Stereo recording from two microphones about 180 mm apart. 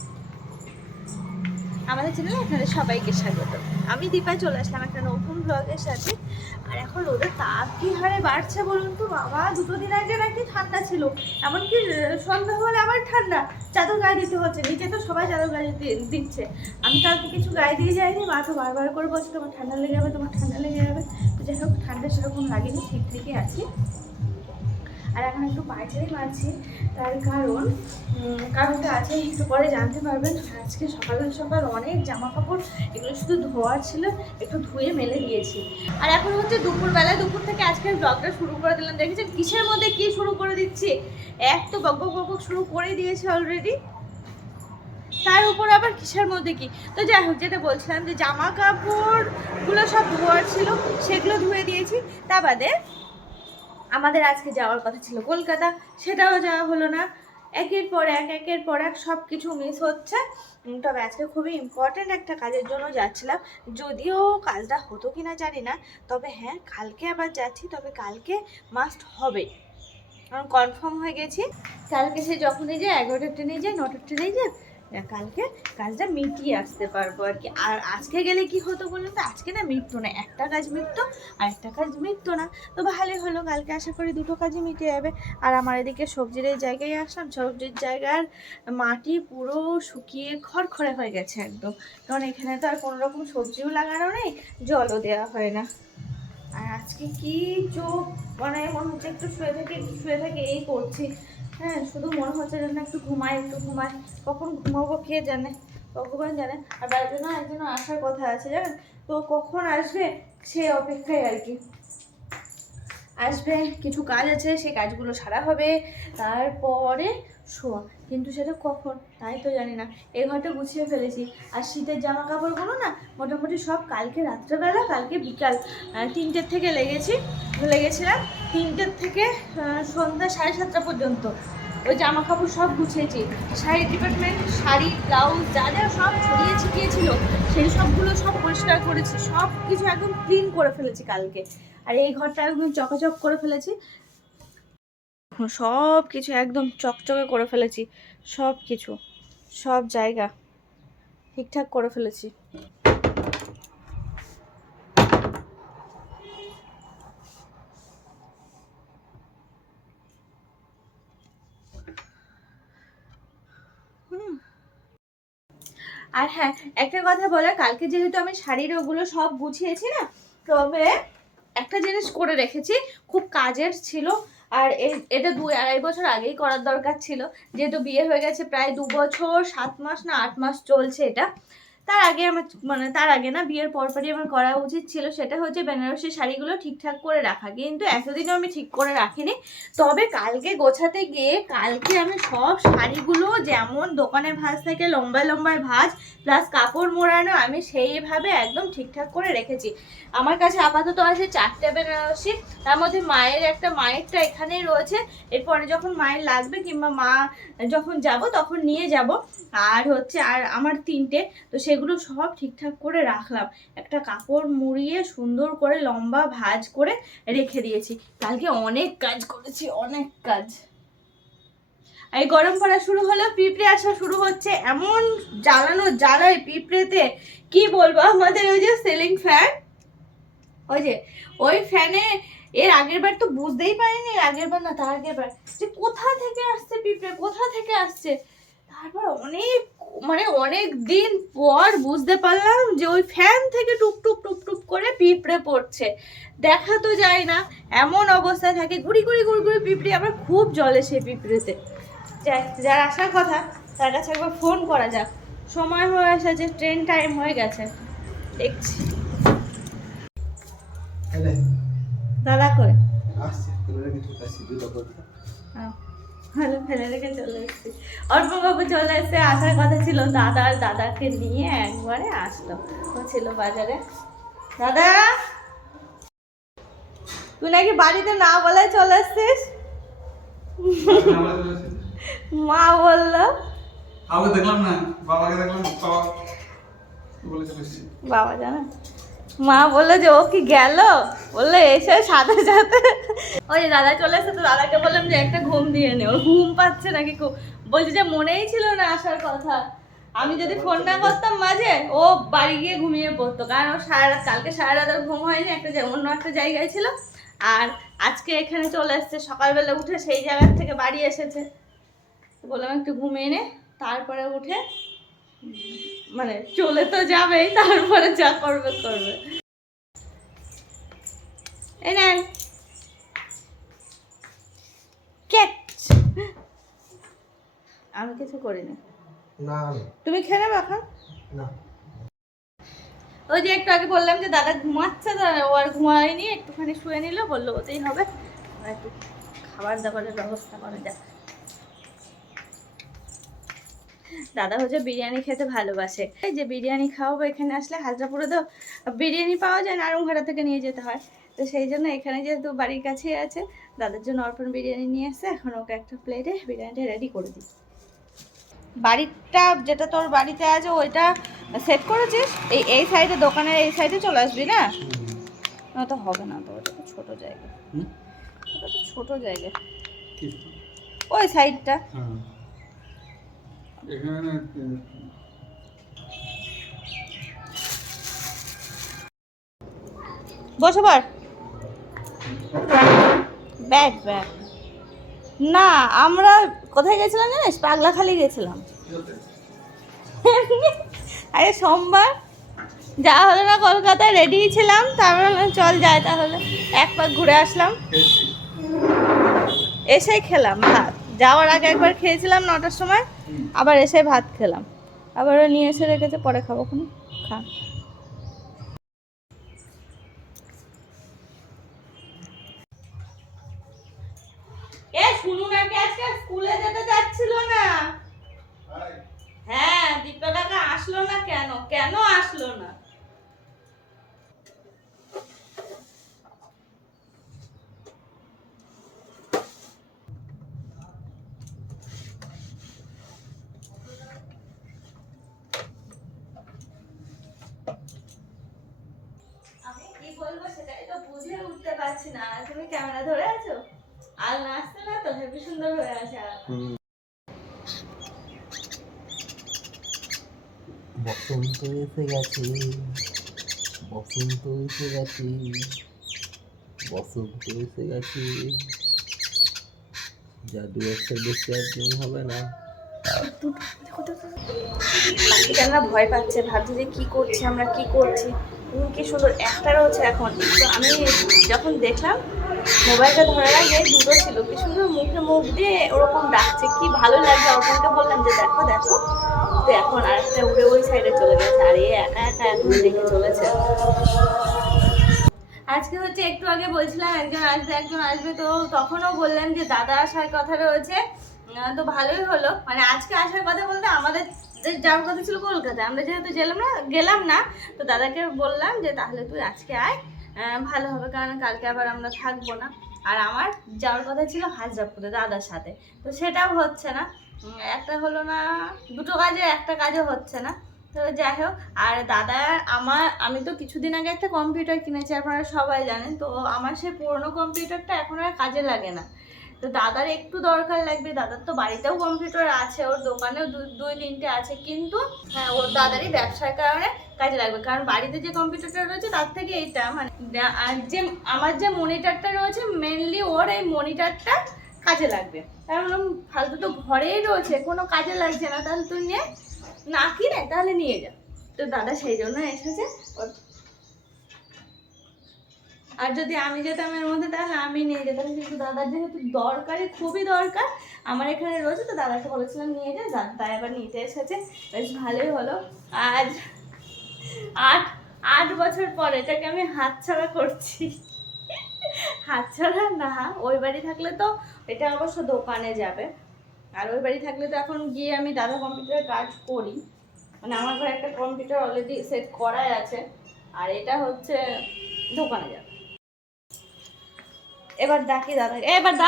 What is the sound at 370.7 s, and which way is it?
A woman's voice, 10° left (ahead or behind).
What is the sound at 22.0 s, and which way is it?
A woman's voice, 10° right (ahead or behind).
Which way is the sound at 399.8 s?
Centre (ahead or behind).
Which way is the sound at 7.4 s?
Centre (ahead or behind).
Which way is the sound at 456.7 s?
5° right (ahead or behind).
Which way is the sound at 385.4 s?
10° right (ahead or behind).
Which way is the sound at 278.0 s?
15° right (ahead or behind).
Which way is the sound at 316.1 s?
Centre (ahead or behind).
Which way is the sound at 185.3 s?
5° right (ahead or behind).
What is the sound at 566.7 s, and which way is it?
A woman's voice, 5° right (ahead or behind).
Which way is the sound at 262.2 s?
15° right (ahead or behind).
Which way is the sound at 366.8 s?
10° left (ahead or behind).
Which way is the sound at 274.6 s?
15° right (ahead or behind).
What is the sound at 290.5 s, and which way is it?
A woman's voice, 10° right (ahead or behind).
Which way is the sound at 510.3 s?
10° right (ahead or behind).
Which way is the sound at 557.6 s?
5° right (ahead or behind).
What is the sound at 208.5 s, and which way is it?
A woman's voice, centre (ahead or behind).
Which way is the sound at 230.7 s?
10° right (ahead or behind).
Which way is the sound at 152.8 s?
50° right (ahead or behind).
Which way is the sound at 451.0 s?
5° left (ahead or behind).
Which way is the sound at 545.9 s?
Centre (ahead or behind).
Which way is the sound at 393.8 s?
5° left (ahead or behind).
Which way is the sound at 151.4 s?
15° left (ahead or behind).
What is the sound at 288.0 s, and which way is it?
A woman's voice, 10° right (ahead or behind).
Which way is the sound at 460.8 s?
Centre (ahead or behind).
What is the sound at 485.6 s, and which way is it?
A woman's voice, 10° right (ahead or behind).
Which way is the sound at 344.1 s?
5° right (ahead or behind).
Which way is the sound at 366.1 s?
10° right (ahead or behind).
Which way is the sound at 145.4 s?
10° left (ahead or behind).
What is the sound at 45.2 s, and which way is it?
A woman's voice, 5° left (ahead or behind).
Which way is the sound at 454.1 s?
Centre (ahead or behind).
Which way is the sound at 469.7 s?
Centre (ahead or behind).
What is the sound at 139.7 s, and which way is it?
A woman's voice, 15° right (ahead or behind).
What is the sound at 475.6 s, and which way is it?
Speech, centre (ahead or behind).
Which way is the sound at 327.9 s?
15° left (ahead or behind).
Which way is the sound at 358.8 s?
5° left (ahead or behind).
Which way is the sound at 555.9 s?
5° right (ahead or behind).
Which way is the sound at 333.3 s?
Centre (ahead or behind).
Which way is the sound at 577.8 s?
5° right (ahead or behind).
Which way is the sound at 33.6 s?
5° left (ahead or behind).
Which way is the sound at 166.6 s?
5° left (ahead or behind).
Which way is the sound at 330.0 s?
15° left (ahead or behind).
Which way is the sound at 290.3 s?
5° left (ahead or behind).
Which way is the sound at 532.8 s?
10° right (ahead or behind).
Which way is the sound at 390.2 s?
25° right (ahead or behind).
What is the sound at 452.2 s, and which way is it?
Bird, 5° left (ahead or behind).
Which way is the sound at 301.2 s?
Centre (ahead or behind).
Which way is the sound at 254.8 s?
5° left (ahead or behind).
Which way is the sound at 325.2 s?
10° left (ahead or behind).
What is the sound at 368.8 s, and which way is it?
Speech, 10° left (ahead or behind).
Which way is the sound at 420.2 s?
Centre (ahead or behind).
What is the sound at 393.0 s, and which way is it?
Speech, 5° left (ahead or behind).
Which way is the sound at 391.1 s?
15° right (ahead or behind).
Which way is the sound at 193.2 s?
10° right (ahead or behind).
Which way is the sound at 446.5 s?
20° left (ahead or behind).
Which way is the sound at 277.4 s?
15° right (ahead or behind).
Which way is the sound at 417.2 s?
5° right (ahead or behind).